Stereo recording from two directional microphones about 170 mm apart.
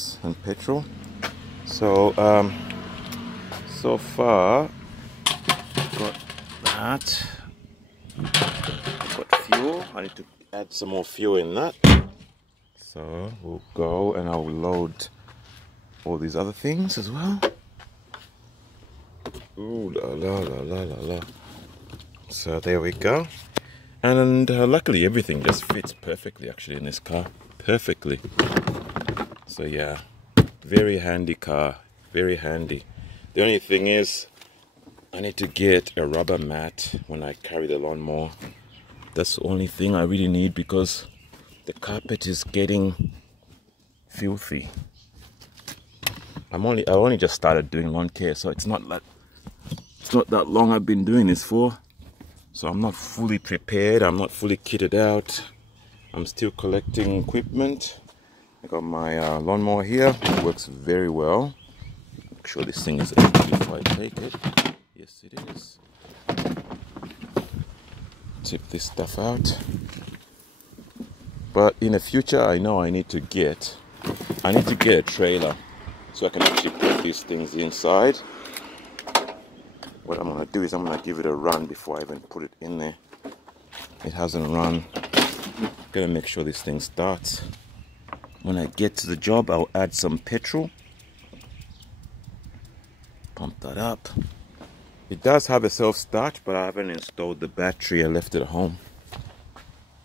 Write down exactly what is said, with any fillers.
and petrol. So um, so far got that. Got fuel. I need to add some more fuel in that. So we'll go and I'll load all these other things as well. Ooh la la la la la la. So there we go. And uh, luckily everything just fits perfectly actually in this car. Perfectly. So yeah, very handy car. Very handy. The only thing is I need to get a rubber mat when I carry the lawnmower. That's the only thing I really need because the carpet is getting filthy. I'm only I only just started doing lawn care, so it's not that it's not that long I've been doing this for. So I'm not fully prepared, I'm not fully kitted out. I'm still collecting equipment. I got my uh, lawnmower here, it works very well. I'm sure this thing is empty before I take it. Yes it is. Tip this stuff out. But in the future I know I need to get I need to get a trailer so I can actually put these things inside. What I'm gonna do is I'm gonna give it a run before I even put it in there. It hasn't run. I'm gonna make sure this thing starts. When I get to the job I'll add some petrol. Pump that up. It does have a self-start, but I haven't installed the battery. I left it at home.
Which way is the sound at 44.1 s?
15° left (ahead or behind).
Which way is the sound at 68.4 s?
30° left (ahead or behind).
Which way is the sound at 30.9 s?
50° left (ahead or behind).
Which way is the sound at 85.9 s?
30° left (ahead or behind).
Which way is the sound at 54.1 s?
35° left (ahead or behind).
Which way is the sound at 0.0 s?
20° right (ahead or behind).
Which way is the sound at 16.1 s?
15° right (ahead or behind).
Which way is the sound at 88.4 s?
25° left (ahead or behind).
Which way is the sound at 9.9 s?
10° right (ahead or behind).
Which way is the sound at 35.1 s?
40° left (ahead or behind).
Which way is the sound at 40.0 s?
35° left (ahead or behind).